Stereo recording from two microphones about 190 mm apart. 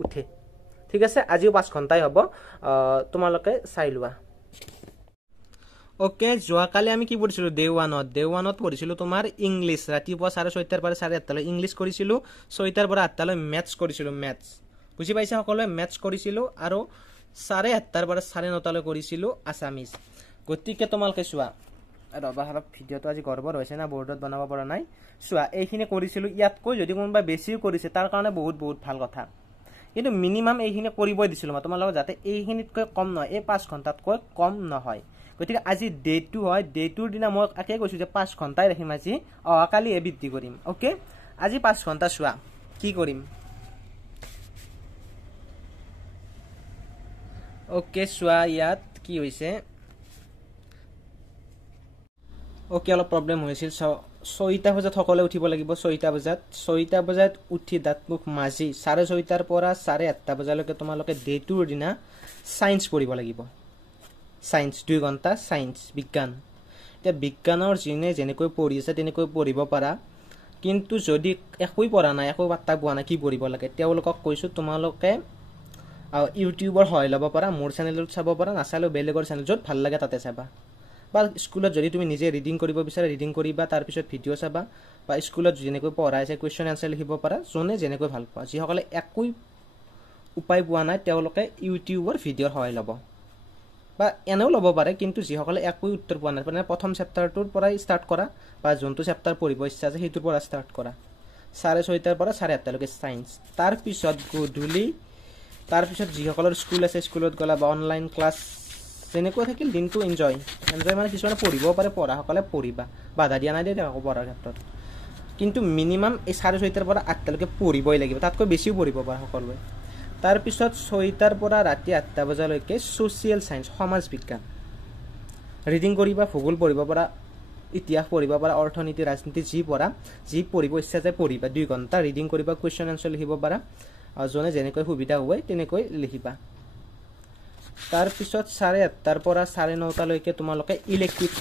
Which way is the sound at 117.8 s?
5° right (ahead or behind).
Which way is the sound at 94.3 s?
Centre (ahead or behind).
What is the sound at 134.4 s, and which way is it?
Speech, 5° right (ahead or behind).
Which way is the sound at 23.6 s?
10° left (ahead or behind).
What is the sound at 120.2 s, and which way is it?
Speech, centre (ahead or behind).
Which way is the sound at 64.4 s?
Centre (ahead or behind).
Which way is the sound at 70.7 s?
Centre (ahead or behind).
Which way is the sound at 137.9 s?
5° right (ahead or behind).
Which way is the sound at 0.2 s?
5° left (ahead or behind).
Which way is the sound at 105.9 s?
Centre (ahead or behind).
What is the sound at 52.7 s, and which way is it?
Speech, centre (ahead or behind).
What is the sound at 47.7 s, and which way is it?
Speech, centre (ahead or behind).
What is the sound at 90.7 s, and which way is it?
Speech, 5° right (ahead or behind).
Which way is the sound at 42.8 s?
15° right (ahead or behind).